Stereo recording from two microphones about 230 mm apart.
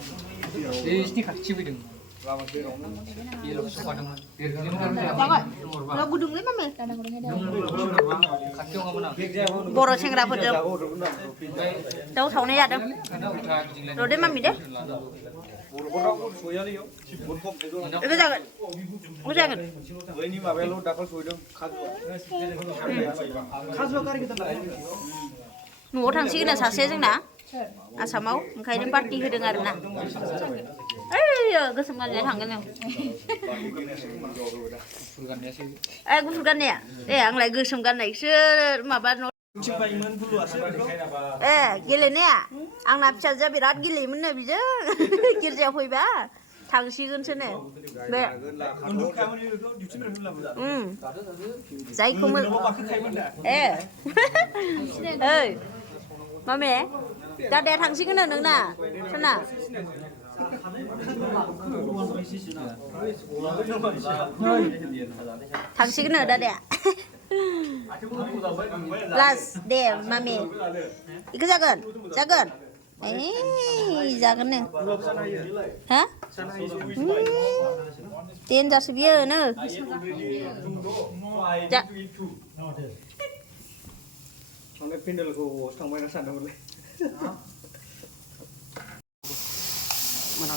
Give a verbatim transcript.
Ini kaki bidung. Iya lo suka dengan. Lo gudung lima mil kadang gudungnya dah. Kaki orang mana? Boros yang rapat dah. Tahu tahu ni ada. Rode mami deh. Itu jangan. Itu jangan. Ini mabel lo dapat sudah khas. Khas bakar kita lah. Nu orang sih kena sase jeng na. Asa mau, makanya party kedengar na. Eh, kesemuanya hangan yang. Eh, gusukan ya. Eh, ang lagi kesemukan naik se, mabar no. Eh, gile ni ya. Ang napsa aja berat gile mana bisa. Kerja apa iba? Tangsi kan sana. Be. Hmm. Saya kumul. Eh. Eh. Mami, dah ada tangsi kan neng na, sana. Tangsi kan dah ada. Last day, mami. Ikut jangan, jangan. Eh, jangan ni. Hah? Hmm. Ten jas biar na. Ja. Oleh pindah lagu setengah mana sana boleh.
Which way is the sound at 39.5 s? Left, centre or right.
Left.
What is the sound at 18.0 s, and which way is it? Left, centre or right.
Speech, centre.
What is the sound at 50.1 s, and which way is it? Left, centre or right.
A woman's voice, centre.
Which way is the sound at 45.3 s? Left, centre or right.
Centre.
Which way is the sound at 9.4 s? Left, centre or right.
Centre.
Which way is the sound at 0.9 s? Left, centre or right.
Right.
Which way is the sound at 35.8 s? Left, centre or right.
Centre.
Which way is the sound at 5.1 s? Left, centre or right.
Centre.